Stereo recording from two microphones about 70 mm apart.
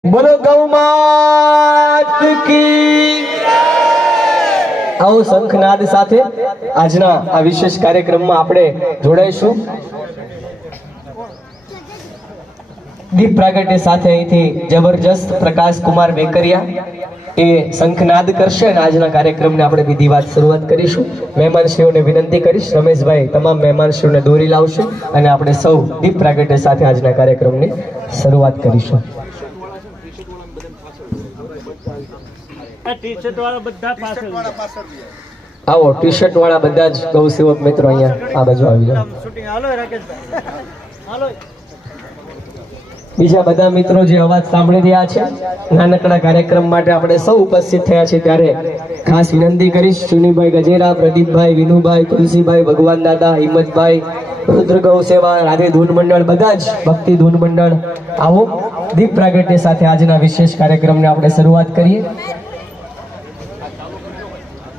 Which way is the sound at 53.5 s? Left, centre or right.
Right.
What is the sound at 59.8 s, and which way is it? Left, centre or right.
Speech, right.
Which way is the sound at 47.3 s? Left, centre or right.
Centre.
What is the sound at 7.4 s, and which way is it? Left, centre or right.
A man's voice, right.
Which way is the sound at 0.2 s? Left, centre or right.
Centre.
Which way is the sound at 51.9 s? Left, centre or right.
Right.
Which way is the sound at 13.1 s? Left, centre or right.
Right.